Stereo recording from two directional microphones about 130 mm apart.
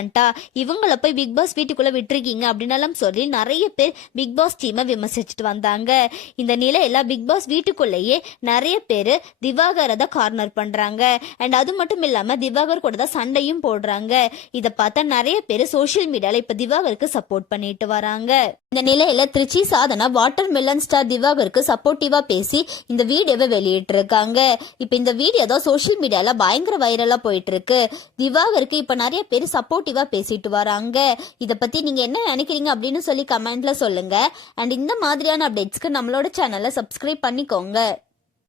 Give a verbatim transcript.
இவங்கள போய் big pass வீட்டுக்குள்ள விட்டுருக்கீங்க அப்படின்னாலும் சொல்லி நிறைய பேர் பிக் பாஸ் டீமை விமர்சிச்சுட்டு வந்தாங்க. இந்த நிலையில பிக் பாஸ் வீட்டுக்குள்ளேயே நிறைய பேர் திவாகரை தான் கார்னர் பண்றாங்க. அண்ட் அது மட்டும் இல்லாம திவாகர் கூட தான் சண்டையும் போடுறாங்க. இதை பார்த்தா நிறைய பேர் சோசியல் மீடியால இப்ப திவாகருக்கு சப்போர்ட் பண்ணிட்டு வராங்க. இந்த நிலையில Trichy Sadhana water melon star திவாகருக்கு சப்போர்ட்டிவா பேசி இந்த வீடியோவை வெளியிட்டு இருக்காங்க. இப்ப இந்த வீடியோ தான் சோசியல் மீடியால பயங்கர வைரலா போயிட்டு இருக்கு. திவாகருக்கு இப்ப நிறைய பேர் சப்போர்ட்டிவா பேசிட்டு வராங்க. இத பத்தி நீங்க என்ன நினைக்கிறீங்க அப்படின்னு சொல்லி கமெண்ட்ல சொல்லுங்க. அண்ட் இந்த மாதிரியான அப்டேட்ஸ்க்கு நம்மளோட சேனலை சப்ஸ்கிரைப் பண்ணிக்கோங்க.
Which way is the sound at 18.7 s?
40° left (ahead or behind).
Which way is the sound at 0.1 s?
70° left (ahead or behind).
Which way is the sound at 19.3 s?
35° left (ahead or behind).